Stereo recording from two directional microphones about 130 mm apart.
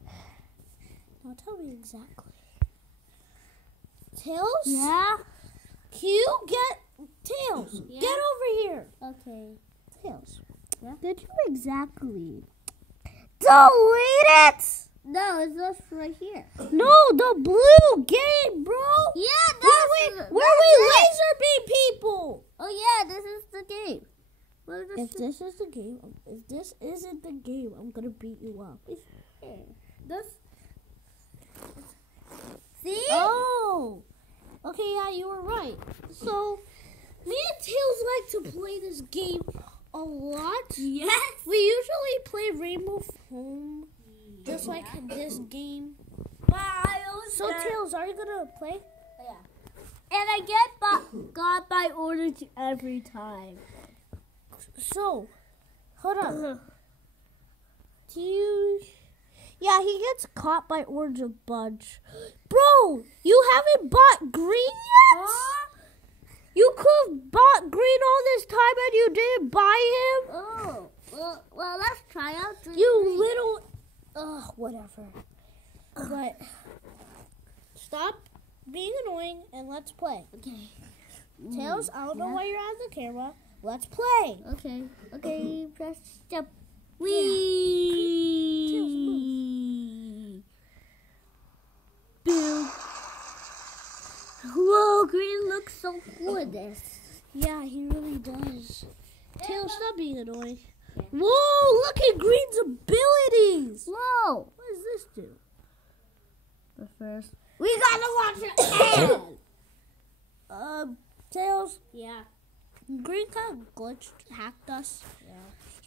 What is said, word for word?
Now tell me exactly. Tails? Yeah? Q, get Tails. Yeah. Get over here. Okay. Tails. Yeah? Did you exactly delete it? No, it's just right here. No, the blue game, bro. Yeah, that's where we, where that's we laser beam people. Oh yeah, this is the game. What is this? If this is the game, if this isn't the game, I'm gonna beat you up. It's here. This. See? Oh. Okay, yeah, you were right. So, me and Tails like to play this game a lot. Yes. We usually play Rainbow Home. Just like this game. So Tails, are you gonna play? Yeah. And I get by, got by orders every time. So, hold on. Do you? Yeah, he gets caught by Orange of Budge. Bro, you haven't bought green yet? Huh? You could have bought green all this time and you didn't buy him? Oh, well, well let's try out the You green. little... Ugh, whatever. But stop being annoying and let's play. Okay. Tails, I don't yeah. know why you're out of the camera. Let's play. Okay. Okay, press step. Wee. Yeah. Tails, move. Boom. Whoa, green looks so cool in this. Yeah, he really does. Tails, stop being annoying. Yeah. Whoa, look at Green's abilities. Whoa. What does this do? But first, we gotta watch it. um, Tails. Yeah. Green kind of glitched, hacked us. Yeah.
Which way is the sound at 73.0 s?
25° right (ahead or behind).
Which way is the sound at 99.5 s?
20° right (ahead or behind).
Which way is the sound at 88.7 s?
15° right (ahead or behind).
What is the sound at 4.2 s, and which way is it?
A child's voice, 30° right (ahead or behind).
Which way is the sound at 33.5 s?
30° right (ahead or behind).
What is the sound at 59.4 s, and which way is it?
A child's voice, 15° right (ahead or behind).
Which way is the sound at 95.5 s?
10° left (ahead or behind).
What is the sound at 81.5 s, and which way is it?
A child's voice, 20° right (ahead or behind).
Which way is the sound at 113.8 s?
30° right (ahead or behind).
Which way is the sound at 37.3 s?
20° right (ahead or behind).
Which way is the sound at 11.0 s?
25° right (ahead or behind).